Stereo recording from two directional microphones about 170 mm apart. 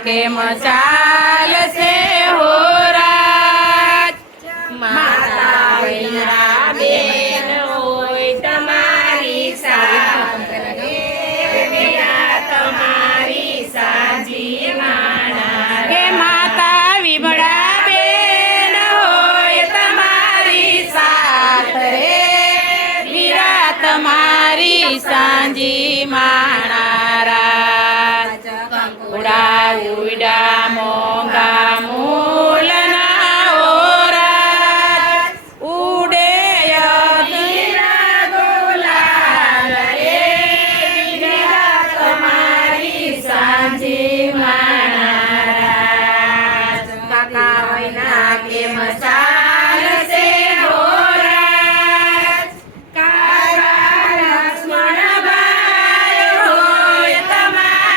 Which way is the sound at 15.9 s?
10° left (ahead or behind).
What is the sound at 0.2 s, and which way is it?
Child singing, 10° right (ahead or behind).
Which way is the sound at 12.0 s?
50° right (ahead or behind).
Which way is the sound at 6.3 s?
25° right (ahead or behind).